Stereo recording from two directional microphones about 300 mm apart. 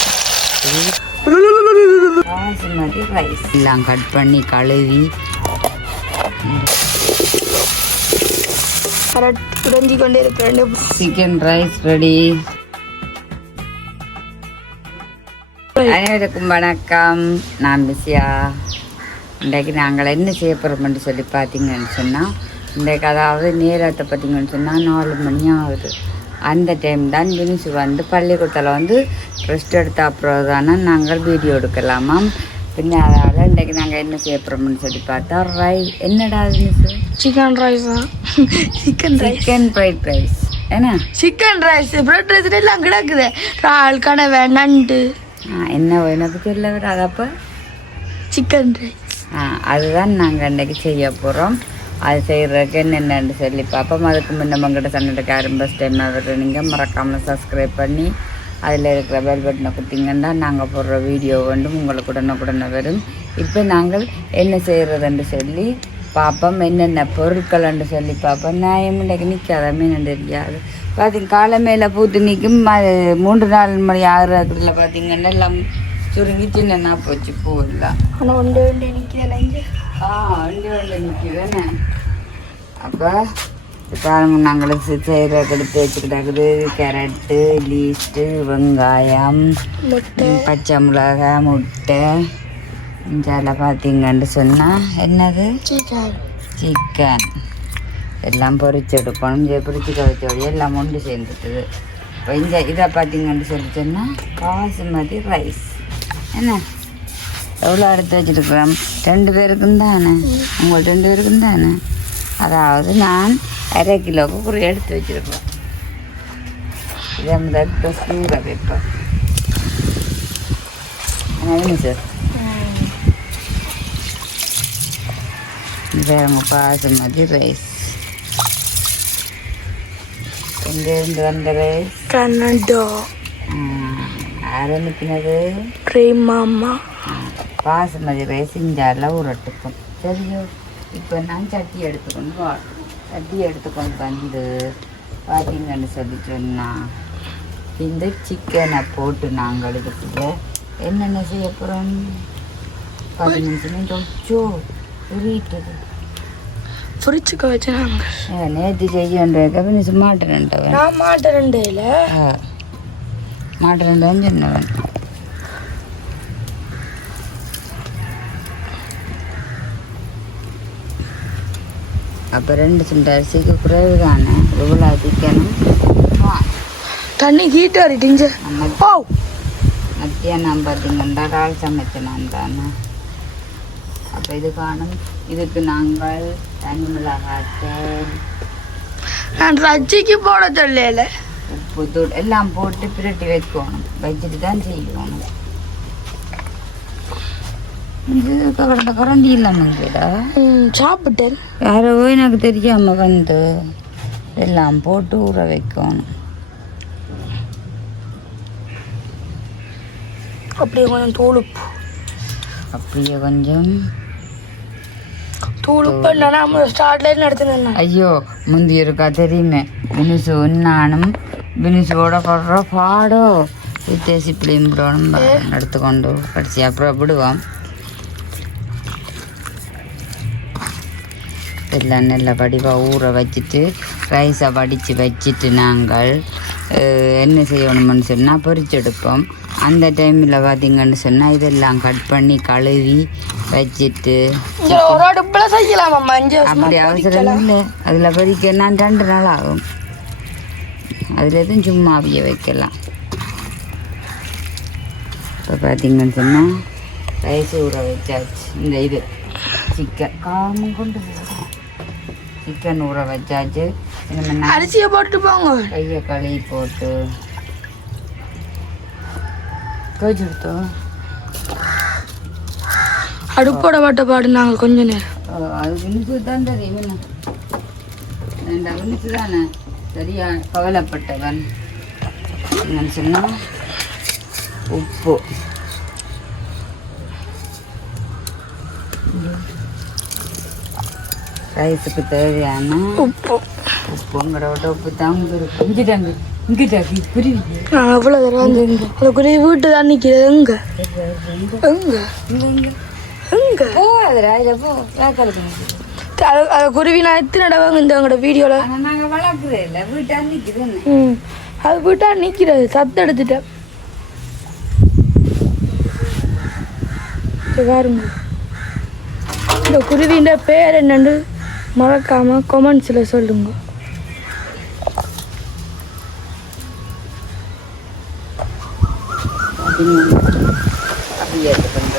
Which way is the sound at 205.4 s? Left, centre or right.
Centre.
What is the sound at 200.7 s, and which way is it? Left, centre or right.
Speech, centre.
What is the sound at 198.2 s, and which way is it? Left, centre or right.
Speech, centre.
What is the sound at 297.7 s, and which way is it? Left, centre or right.
Speech, centre.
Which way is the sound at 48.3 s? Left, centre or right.
Centre.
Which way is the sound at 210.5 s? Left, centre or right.
Centre.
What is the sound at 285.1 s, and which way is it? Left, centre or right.
Speech, centre.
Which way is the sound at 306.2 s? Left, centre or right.
Centre.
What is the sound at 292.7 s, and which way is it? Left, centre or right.
A man's voice, centre.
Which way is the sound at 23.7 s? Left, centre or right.
Centre.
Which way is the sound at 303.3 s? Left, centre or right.
Centre.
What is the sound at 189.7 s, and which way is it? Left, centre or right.
Speech, centre.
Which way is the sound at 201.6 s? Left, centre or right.
Centre.